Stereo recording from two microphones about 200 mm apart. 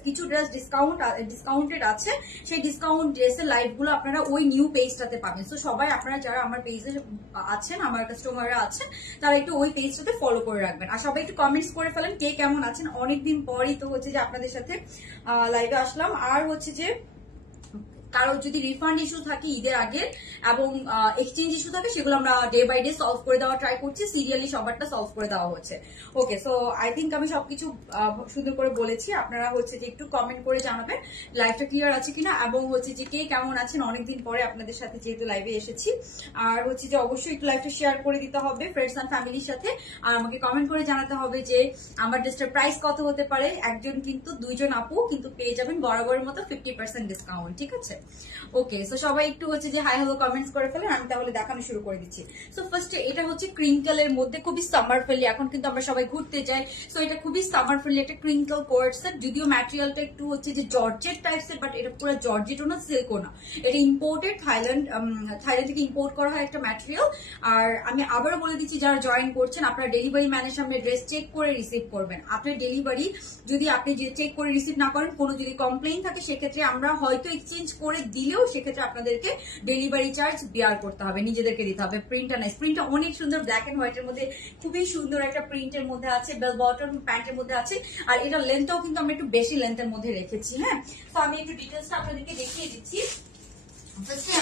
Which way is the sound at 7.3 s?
15° left (ahead or behind).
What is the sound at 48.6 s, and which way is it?
A woman's voice, 15° left (ahead or behind).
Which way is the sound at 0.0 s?
15° left (ahead or behind).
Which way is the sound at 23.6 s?
15° left (ahead or behind).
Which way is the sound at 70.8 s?
15° left (ahead or behind).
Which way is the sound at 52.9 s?
15° left (ahead or behind).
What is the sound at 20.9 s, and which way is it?
A woman's voice, 15° left (ahead or behind).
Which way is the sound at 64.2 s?
15° left (ahead or behind).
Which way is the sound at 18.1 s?
15° left (ahead or behind).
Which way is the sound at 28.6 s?
10° left (ahead or behind).